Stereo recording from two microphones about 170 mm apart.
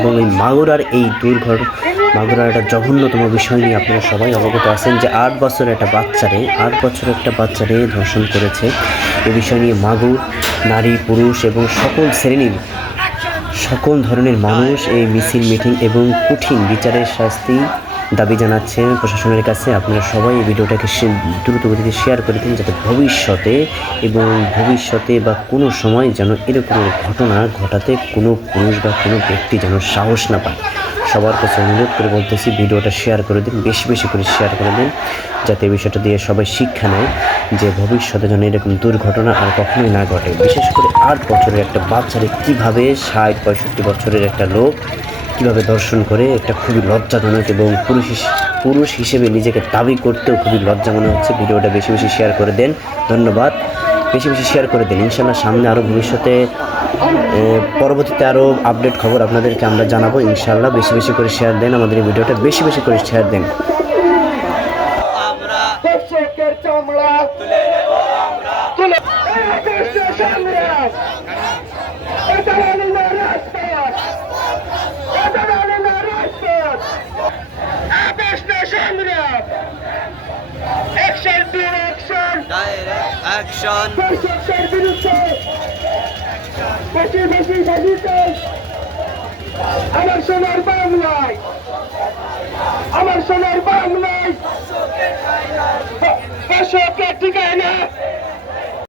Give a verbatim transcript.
এবং এই মাগুরার এই দুর্ঘটনা মাগুরার একটা জঘন্যতম বিষয় নিয়ে আপনারা সবাই অবগত আছেন যে আট বছরের একটা বাচ্চারে আট বছরের একটা বাচ্চারে ধর্ষণ করেছে। এই বিষয় নিয়ে মাগুর নারী পুরুষ এবং সকল শ্রেণীর সকল ধরনের মানুষ এই মিছিল মিটিং এবং কঠিন বিচারের শাস্তি দাবি জানাচ্ছেন প্রশাসনের কাছে। আপনারা সবাই এই ভিডিওটাকে দ্রুত গতিতে শেয়ার করে দিন যাতে ভবিষ্যতে এবং ভবিষ্যতে বা কোনো সময় যেন এরকম ঘটনা ঘটাতে কোনো পুরুষ বা কোনো ব্যক্তি যেন সাহস না পায়। সবার কাছে অনুরোধ করে বলতেছি ভিডিওটা শেয়ার করে দিন, বেশি বেশি করে শেয়ার করে দিন যাতে এই বিষয়টা দিয়ে সবাই শিক্ষা নেয় যে ভবিষ্যতে যেন এরকম দুর্ঘটনা আর কখনোই না ঘটে। বিশেষ করে আট বছরের একটা বাচ্চারে কীভাবে ষাট পঁয়ষট্টি বছরের একটা লোক কীভাবে দর্শন করে, একটা খুবই লজ্জাজনক এবং পুরুষ পুরুষ হিসেবে নিজেকে দাবি করতেও খুবই লজ্জা মনে হচ্ছে। ভিডিওটা বেশি বেশি শেয়ার করে দেন, ধন্যবাদ। বেশি বেশি শেয়ার করে দেন। ইনশাআল্লাহ সামনে আরও ভবিষ্যতে পরবর্তীতে আরও আপডেট খবর আপনাদেরকে আমরা জানাবো ইনশাআল্লাহ। বেশি বেশি করে শেয়ার দেন, আমাদের এই ভিডিওটা বেশি বেশি করে শেয়ার দেন। Action! আমার সোনার বাংলায় আমার সোনার বাংলায় ঠিকানা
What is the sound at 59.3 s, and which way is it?
Speech, centre (ahead or behind).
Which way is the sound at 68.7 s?
35° left (ahead or behind).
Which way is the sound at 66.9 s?
60° left (ahead or behind).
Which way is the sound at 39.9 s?
Centre (ahead or behind).